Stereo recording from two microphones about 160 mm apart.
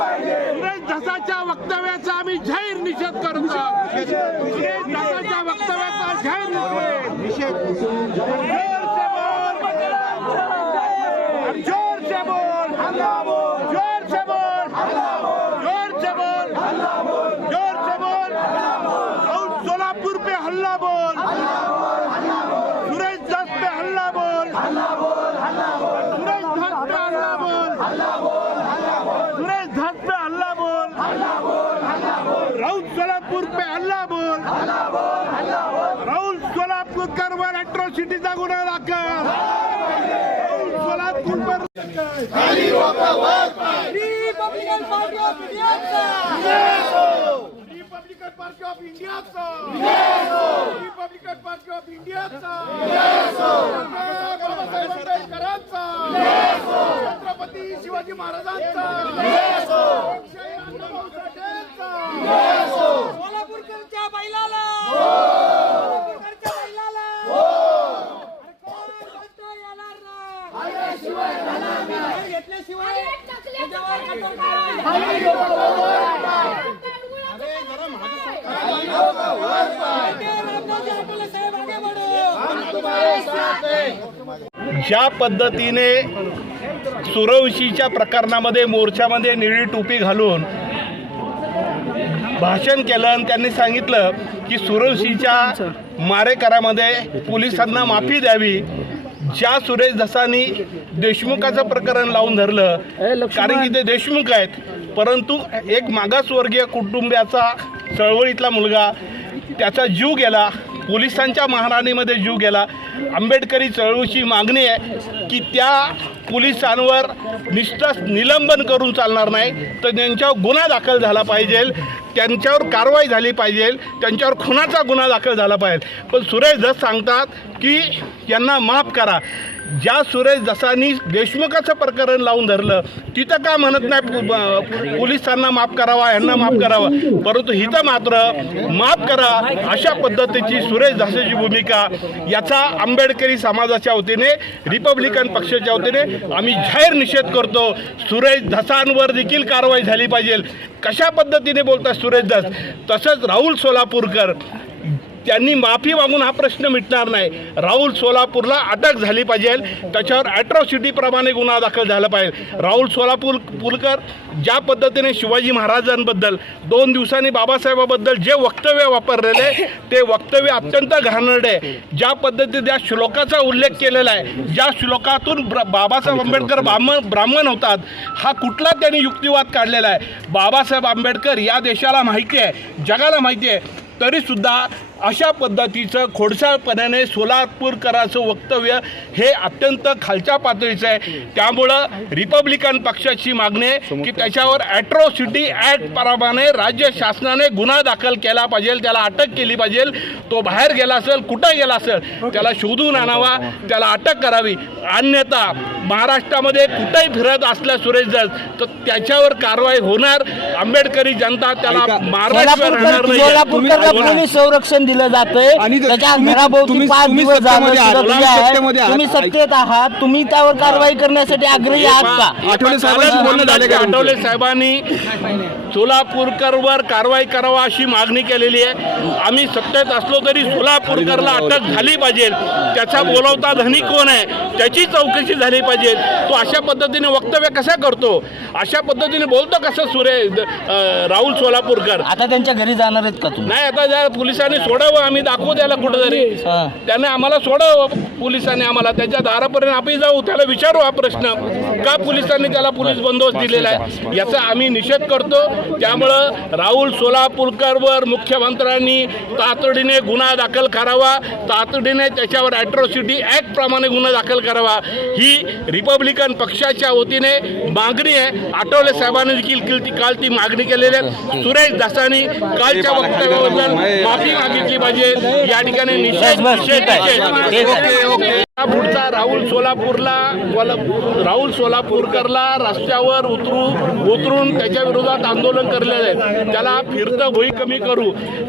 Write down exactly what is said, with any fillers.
सुरेश धसाच्या वक्तव्याचा आम्ही जाहीर निषेध करतो। सुरेश धसाच्या वक्तव्याचा जाहीर निषेध। जोर से बोल, जोर से बोल, जोर से बोल, जोर से बोल, और सोलापुर पे हल्ला बोल, सुरेश धस पे हल्ला बोल, सुरेश धस पे हल्ला बोल, सुरेश धस पे हल्ला बोल, राहुल सोलापुर पे हल्ला बोल, राहुल सोलापूरकर वर अॅट्रॉसिटीचा गुन्हा दाखल, राहुल सोलापूर पर Republican party of India Republican party of India Republican party of India Babasaheb आंबेडकरांचा छत्रपती शिवाजी महाराजांचा सोलापूरकरच्या बैलाला सोलापूरकरच्या बैलाला घेतल्याशिवाय ज्या पद्धतीने सुरवशीच्या प्रकरणामध्ये मोर्चामध्ये निळी टोपी घालून भाषण केलं आणि त्यांनी सांगितलं की सुरवशीच्या मारेकरामध्ये पोलिसांना माफी द्यावी, ज्या सुरेश धसांनी देशमुखाचं प्रकरण लावून धरलं, कारण की ते देशमुख आहेत, परंतु एक मागासवर्गीय कुटुंबियाचा चळवळीतला मुलगा, त्याचा जीव गेला, पोलिसांच्या महाराणीमध्ये जीव गेला। आंबेडकरी चळवळीची मागणी आहे की त्या पोलिसांवर निष्ठा निलंबन करून चालणार नाही, तर त्यांच्यावर गुन्हा दाखल झाला पाहिजे, त्यांच्यावर कारवाई झाली पाहिजे, त्यांच्यावर खुनाचा गुन्हा दाखल झाला पाहिजे। पण सुरेश धस सांगतात की यांना माफ करा। ज्या सुरेश धसांनी देशमुखाचं प्रकरण लावून धरलं तिथं का म्हणत नाही पोलिसांना माफ करावा, यांना माफ करावं, परंतु हिथं मात्र माफ करा अशा पद्धतीची सुरेश धसाची भूमिका, याचा आंबेडकरी समाजाच्या वतीने रिपब्लिकन पक्षाच्या वतीने आम्ही जाहीर निषेध करतो। सुरेश धसांवर देखील कारवाई झाली पाहिजे। कशा पद्धतीने बोलतात सुरेश धस? तसंच राहुल सोलापूरकर, त्यांनी माफी मागून हा प्रश्न मिटणार नाही। राहुल सोलापूरला अटक झाली पाहिजे, त्याच्यावर ॲट्रॉसिटीप्रमाणे गुन्हा दाखल झाला पाहिजे। राहुल सोलापूर पूरकर ज्या पद्धतीने शिवाजी महाराजांबद्दल दोन दिवसांनी बाबासाहेबाबद्दल जे वक्तव्य वापरलेले ते वक्तव्य अत्यंत घाणेरडे आहे। ज्या पद्धतीने त्या श्लोकाचा उल्लेख केलेला आहे, ज्या श्लोकातून बाबासाहेब आंबेडकर ब्राह्मण ब्राह्मण होतात, हा कुठला त्यांनी युक्तिवाद काढलेला आहे? बाबासाहेब आंबेडकर या देशाला माहिती आहे, जगाला माहिती आहे, तरीसुद्धा अशा पद्धतीचं खोडसाळपणाने सोलापूरकरांचं वक्तव्य हे अत्यंत खालच्या पातळीचं आहे। त्यामुळं रिपब्लिकन पक्षाची मागणी आहे की त्याच्यावर ॲट्रॉसिटी ॲक्टप्रमाणे राज्य शासनाने गुन्हा दाखल केला पाहिजे, त्याला अटक केली पाहिजे। तो बाहेर गेला असेल, कुठं गेला असेल, त्याला शोधून आणावा, त्याला अटक करावी। अन्यथा महाराष्ट्रामध्ये कुठेही फिरत असल्या सुरेश धस तर त्याच्यावर कारवाई होणार। आंबेडकरी जनता त्याला मारल्याशिवाय राहणार नाही। संरक्षण दिलं जातंय, त्याच्या घराभोवती पाच दिवस झाले तुम्ही सत्तेत आहात, तुम्ही त्यावर कारवाई करण्यासाठी आग्रही आहात का? आठवले साहेबांनी सोलापूरकरवर कारवाई करावा अशी मागणी केलेली आहे। आम्ही सत्तेत असलो तरी सोलापूरकरला अटक झाली पाहिजे, त्याचा बोलवता धनी कोण आहे त्याची चौकशी झाली पाहिजे। तो अशा पद्धतीने वक्तव्य कसा करतो, अशा पद्धतीने बोलतो कसं सुरेश राहुल सोलापूरकर? आता त्यांच्या घरी जाणार आहेत का तुम्ही? नाही, आता ज्या पोलिसांनी सोडावं, आम्ही दाखवू त्याला कुठेतरी, त्याने आम्हाला सोडावं पोलिसांनी, आम्हाला त्याच्या दारापर्यंत आम्ही जाऊ, त्याला विचारू हा प्रश्न का पोलिसांनी त्याला पोलीस बंदोबस्त दिलेला आहे, याचा आम्ही निषेध करतो। त्यामुळं राहुल सोलापूरकरवर मुख्यमंत्र्यांनी तातडीने गुन्हा दाखल करावा, तातडीने त्याच्यावर ॲट्रॉसिटी ॲक्ट प्रमाणे गुन्हा दाखल करावा, ही रिपब्लिकन पक्षाच्या वतीने मागणी आहे। आठवले साहेबांनी देखील काल ती मागणी केलेली आहे। सुरेश धसांनी कालच्या वक्तव्याबद्दल माफी मागितली पाहिजे, या ठिकाणी निषेध निषेध आहे। पुढचा राहुल सोलापूरला राहुल सोलापूरकरला रस्त्यावर उतरू उतरून त्याच्या विरोधात आंदोलन करले आहे, त्याला फिरतं भुई कमी करू।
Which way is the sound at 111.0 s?
25° left (ahead or behind).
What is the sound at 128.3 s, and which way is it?
A man's voice, 25° left (ahead or behind).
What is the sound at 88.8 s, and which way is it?
A man's voice, 25° left (ahead or behind).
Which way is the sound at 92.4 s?
20° left (ahead or behind).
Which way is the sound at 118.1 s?
20° left (ahead or behind).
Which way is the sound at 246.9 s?
25° left (ahead or behind).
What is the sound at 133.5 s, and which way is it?
A man's voice, 30° left (ahead or behind).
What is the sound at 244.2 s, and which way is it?
A man's voice, 20° left (ahead or behind).